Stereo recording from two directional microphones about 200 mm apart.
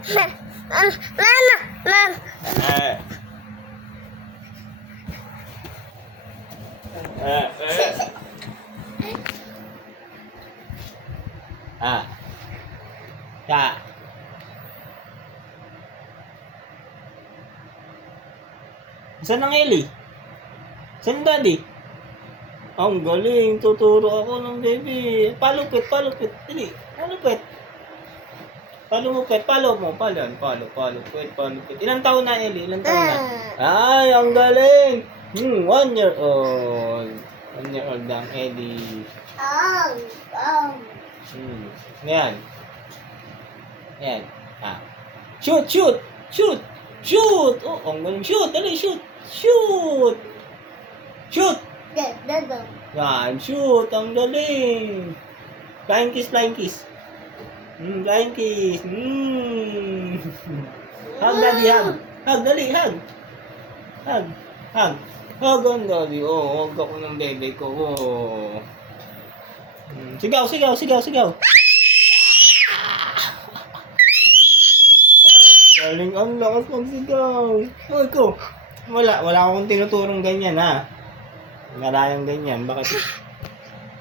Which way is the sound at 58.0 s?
40° right (ahead or behind).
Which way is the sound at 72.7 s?
25° right (ahead or behind).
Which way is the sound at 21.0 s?
30° right (ahead or behind).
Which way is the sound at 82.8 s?
10° right (ahead or behind).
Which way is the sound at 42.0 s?
25° right (ahead or behind).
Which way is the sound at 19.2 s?
30° right (ahead or behind).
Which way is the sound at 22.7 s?
25° right (ahead or behind).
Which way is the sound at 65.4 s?
30° right (ahead or behind).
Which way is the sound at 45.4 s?
25° right (ahead or behind).